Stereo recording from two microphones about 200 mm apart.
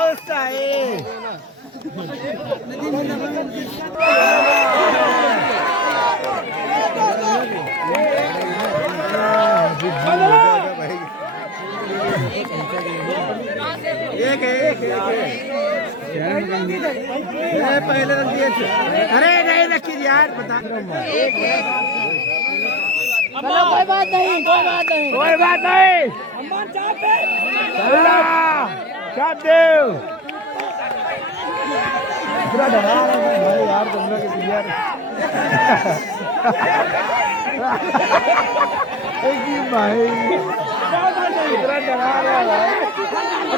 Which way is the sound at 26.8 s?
40° right (ahead or behind).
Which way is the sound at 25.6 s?
5° right (ahead or behind).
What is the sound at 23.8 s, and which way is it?
Speech, 15° right (ahead or behind).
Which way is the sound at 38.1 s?
10° left (ahead or behind).